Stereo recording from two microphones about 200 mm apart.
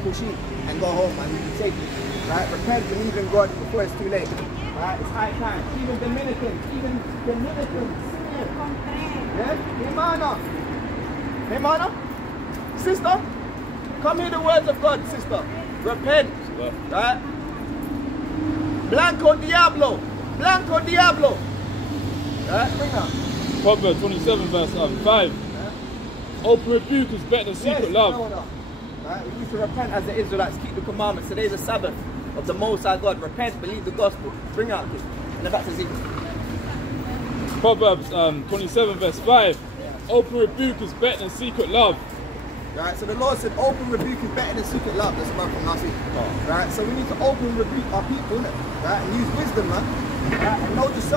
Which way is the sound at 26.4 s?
30° left (ahead or behind).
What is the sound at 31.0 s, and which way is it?
Speech, 10° left (ahead or behind).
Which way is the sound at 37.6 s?
30° left (ahead or behind).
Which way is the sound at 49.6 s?
15° left (ahead or behind).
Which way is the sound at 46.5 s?
15° left (ahead or behind).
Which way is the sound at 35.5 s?
15° left (ahead or behind).